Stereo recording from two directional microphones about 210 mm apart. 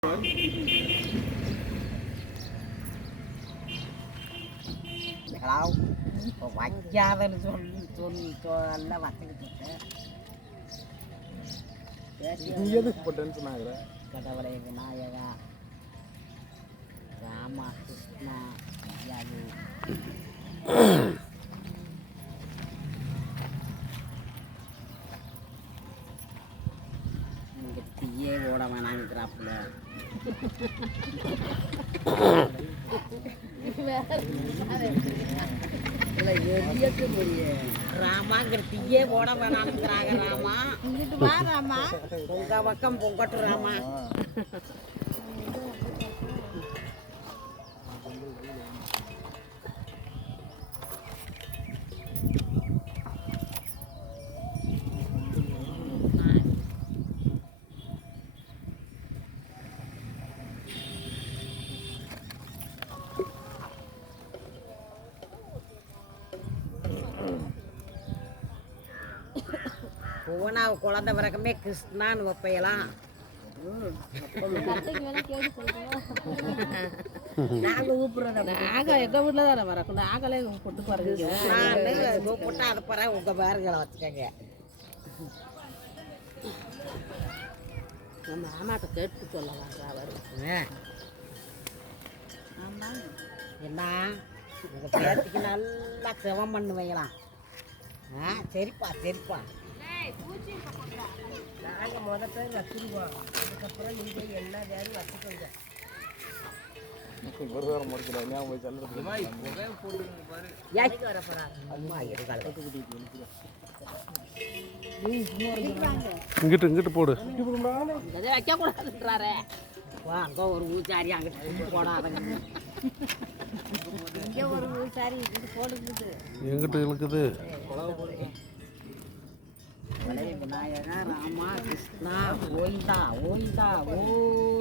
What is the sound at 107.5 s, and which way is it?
Speech, 20° left (ahead or behind).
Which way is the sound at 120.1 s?
55° right (ahead or behind).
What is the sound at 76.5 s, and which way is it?
Speech, 65° right (ahead or behind).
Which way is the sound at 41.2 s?
65° right (ahead or behind).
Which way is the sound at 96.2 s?
50° right (ahead or behind).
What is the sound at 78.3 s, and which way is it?
Speech, 45° right (ahead or behind).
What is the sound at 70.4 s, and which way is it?
Speech, 50° right (ahead or behind).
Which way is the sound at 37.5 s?
55° right (ahead or behind).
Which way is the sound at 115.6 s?
55° right (ahead or behind).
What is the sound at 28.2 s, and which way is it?
Speech, 55° right (ahead or behind).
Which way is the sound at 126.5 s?
5° left (ahead or behind).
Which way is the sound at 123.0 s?
35° right (ahead or behind).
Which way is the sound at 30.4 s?
30° right (ahead or behind).